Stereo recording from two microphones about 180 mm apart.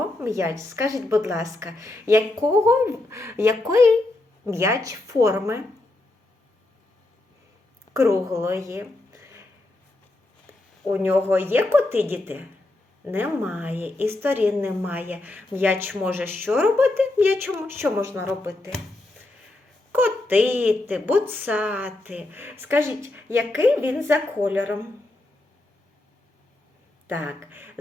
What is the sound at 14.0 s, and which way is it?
A woman's voice, 10° right (ahead or behind).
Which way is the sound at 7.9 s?
15° right (ahead or behind).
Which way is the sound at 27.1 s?
10° right (ahead or behind).